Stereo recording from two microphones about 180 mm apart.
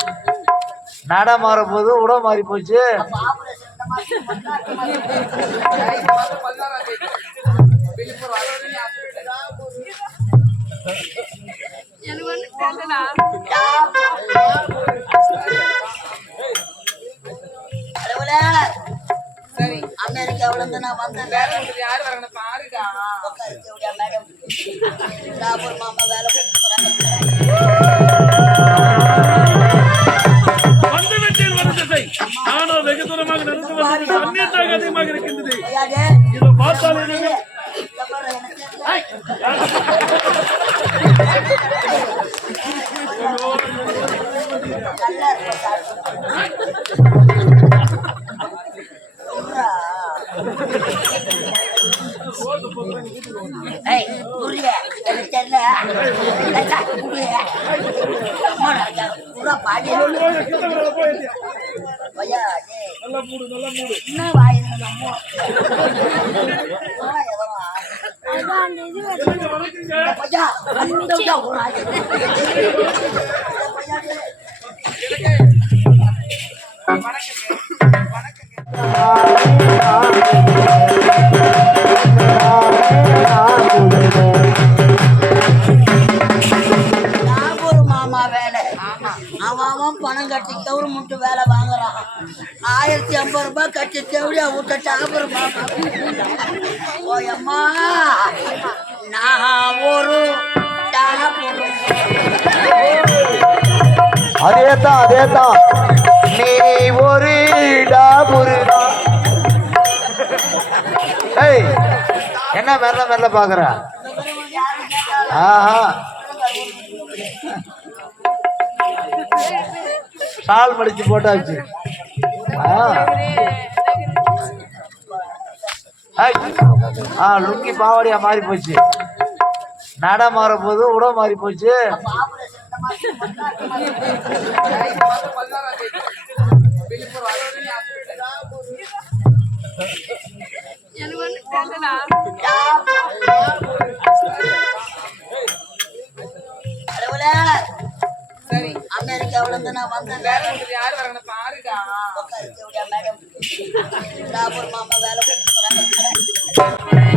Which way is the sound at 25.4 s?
Centre (ahead or behind).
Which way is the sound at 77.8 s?
Centre (ahead or behind).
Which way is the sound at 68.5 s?
25° right (ahead or behind).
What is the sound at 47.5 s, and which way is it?
Music, centre (ahead or behind).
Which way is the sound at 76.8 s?
Centre (ahead or behind).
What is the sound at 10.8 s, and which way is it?
Speech, 5° right (ahead or behind).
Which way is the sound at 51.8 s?
5° left (ahead or behind).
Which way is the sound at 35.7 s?
10° right (ahead or behind).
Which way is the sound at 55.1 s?
10° right (ahead or behind).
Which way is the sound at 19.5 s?
10° right (ahead or behind).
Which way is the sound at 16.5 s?
10° left (ahead or behind).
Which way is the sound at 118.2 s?
Centre (ahead or behind).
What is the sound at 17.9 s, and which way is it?
Music, centre (ahead or behind).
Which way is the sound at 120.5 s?
Centre (ahead or behind).